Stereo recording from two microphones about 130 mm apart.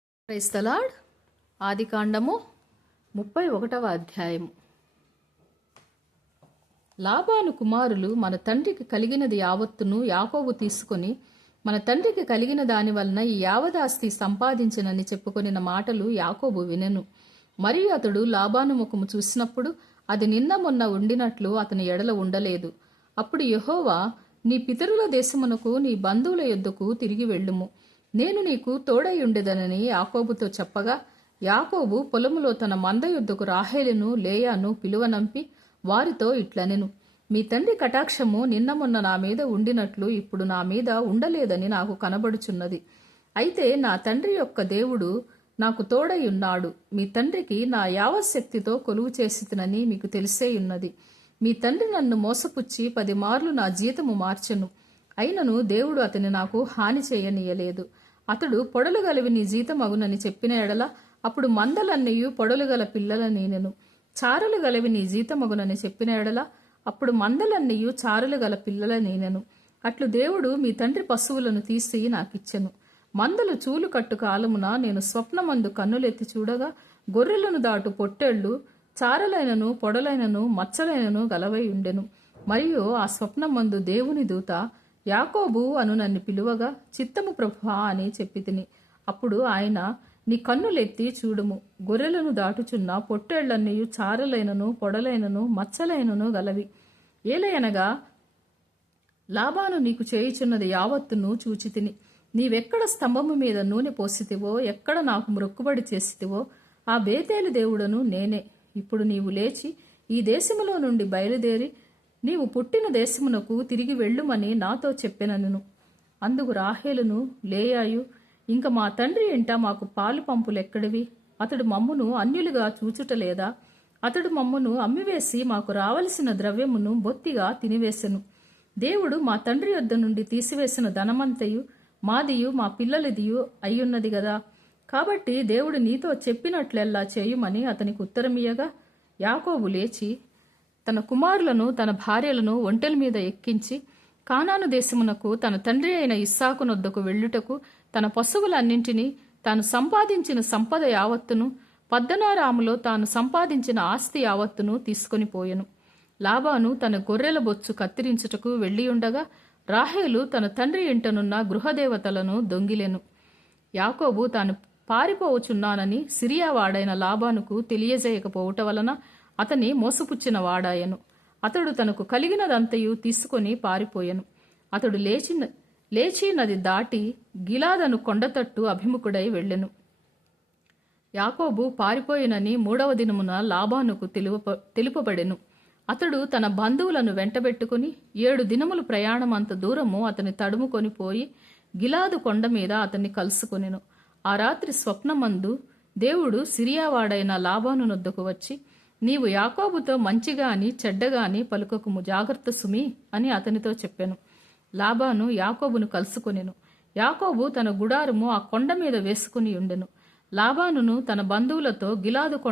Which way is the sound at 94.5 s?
20° right (ahead or behind).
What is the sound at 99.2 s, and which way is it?
A woman's voice, 15° right (ahead or behind).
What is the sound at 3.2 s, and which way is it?
A woman's voice, 15° right (ahead or behind).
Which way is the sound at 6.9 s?
40° right (ahead or behind).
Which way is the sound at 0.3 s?
Centre (ahead or behind).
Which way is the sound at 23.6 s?
30° right (ahead or behind).